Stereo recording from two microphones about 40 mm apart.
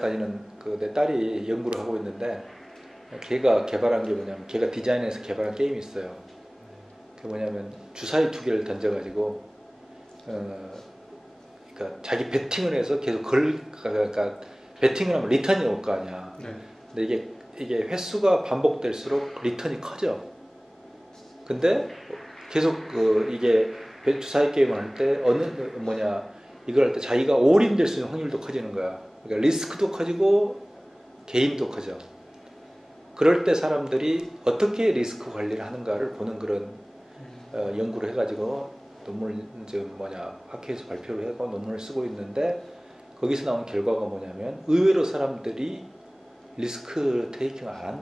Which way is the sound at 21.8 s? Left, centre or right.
Centre.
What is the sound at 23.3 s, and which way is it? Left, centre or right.
Speech, centre.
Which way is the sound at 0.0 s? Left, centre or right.
Centre.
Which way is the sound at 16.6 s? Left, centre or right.
Centre.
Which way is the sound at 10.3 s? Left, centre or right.
Centre.